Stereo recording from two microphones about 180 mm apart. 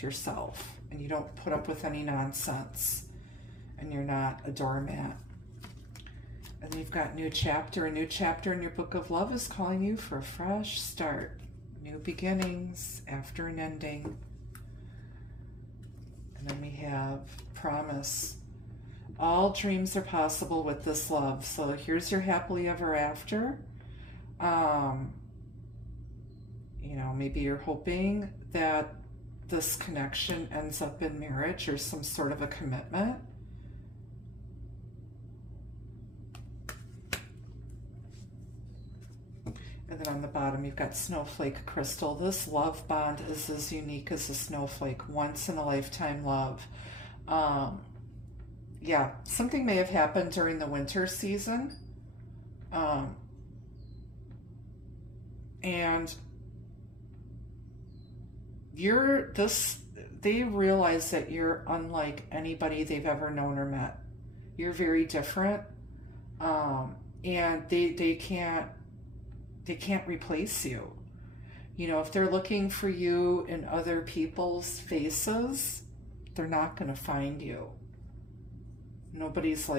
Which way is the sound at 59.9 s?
45° left (ahead or behind).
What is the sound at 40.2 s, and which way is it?
Speech, 50° left (ahead or behind).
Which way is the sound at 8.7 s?
45° left (ahead or behind).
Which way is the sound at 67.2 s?
45° left (ahead or behind).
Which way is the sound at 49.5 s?
45° left (ahead or behind).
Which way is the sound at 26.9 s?
45° left (ahead or behind).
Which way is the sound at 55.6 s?
45° left (ahead or behind).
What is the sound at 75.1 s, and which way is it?
A woman's voice, 45° left (ahead or behind).